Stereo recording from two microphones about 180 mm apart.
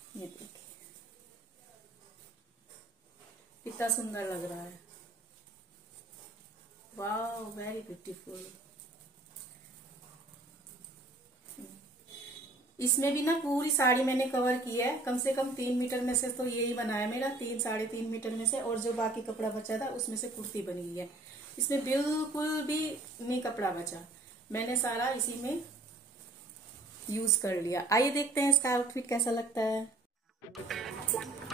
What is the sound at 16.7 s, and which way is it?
A woman's voice, 15° left (ahead or behind).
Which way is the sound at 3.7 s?
15° left (ahead or behind).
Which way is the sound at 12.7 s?
15° left (ahead or behind).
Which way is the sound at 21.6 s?
15° left (ahead or behind).